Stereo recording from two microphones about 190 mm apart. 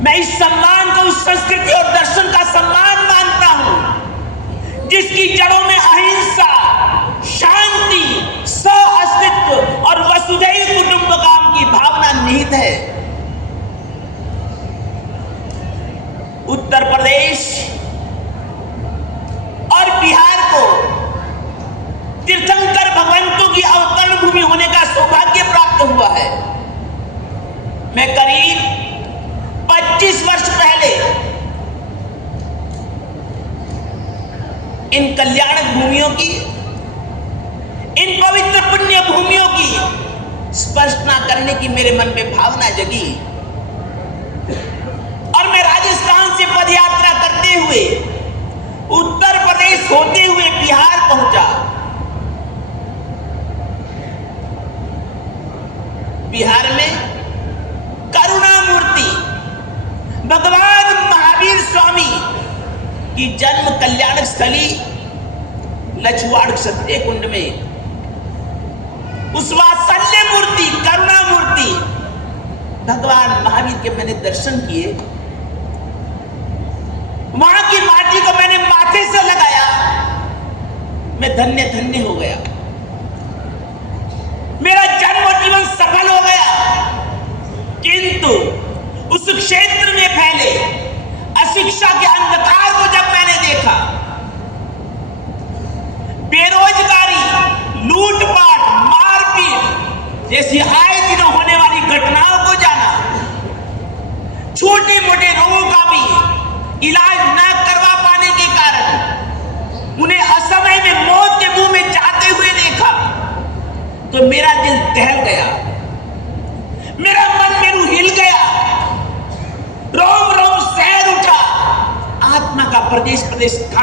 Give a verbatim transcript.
मैं इस सम्मान को उस संस्कृति और दर्शन का सम्मान मानता हूं जिसकी जड़ों में अहिंसा, शांति, सह-अस्तित्व और वसुधैव कुटुंबकम की भावना निहित है। उत्तर प्रदेश और बिहार को तीर्थंकर भगवंतों की अवतरण भूमि होने का सौभाग्य प्राप्त हुआ है। मैं करीब पच्चीस वर्ष पहले इन कल्याण भूमियों की, इन पवित्र पुण्य भूमियों की स्पर्शना करने की मेरे मन में भावना जगी और मैं राजस्थान से पदयात्रा करते हुए उत्तर प्रदेश होते हुए बिहार पहुंचा। बिहार में करुणामूर्ति भगवान महावीर स्वामी की जन्म कल्याण स्थली लछवाड़ क्षत्रिय कुंड में उस वात्सल्य मूर्ति, करुणा मूर्ति भगवान महावीर के मैंने दर्शन किए। वहां की माटी को मैंने माथे से लगाया, मैं धन्य धन्य हो गया। मेरा जन्म और जीवन सफल हो गया। किंतु उस क्षेत्र में फैले अशिक्षा के अंधकार को जब मैंने देखा, बेरोजगारी, लूटपाट, मारपीट जैसी आए दिनों होने वाली घटनाओं को जाना, छोटे मोटे रोगों का भी इलाज न करवा पाने के कारण उन्हें असमय में मौत के मुंह में जाते हुए देखा तो मेरा दिल दहल गया, मेरा मन मेरू हिल गया, रोम रोम सहर उठा, आत्मा का प्रदेश प्रदेश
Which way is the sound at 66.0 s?
45° left (ahead or behind).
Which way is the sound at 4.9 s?
45° left (ahead or behind).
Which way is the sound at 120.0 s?
45° left (ahead or behind).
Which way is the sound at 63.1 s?
45° left (ahead or behind).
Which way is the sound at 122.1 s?
45° left (ahead or behind).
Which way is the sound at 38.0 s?
45° left (ahead or behind).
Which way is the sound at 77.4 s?
45° left (ahead or behind).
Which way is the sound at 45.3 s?
45° left (ahead or behind).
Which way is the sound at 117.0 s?
45° left (ahead or behind).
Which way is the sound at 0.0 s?
45° left (ahead or behind).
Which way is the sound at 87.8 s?
45° left (ahead or behind).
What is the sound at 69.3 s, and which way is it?
A man's voice, 45° left (ahead or behind).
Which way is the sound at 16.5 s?
45° left (ahead or behind).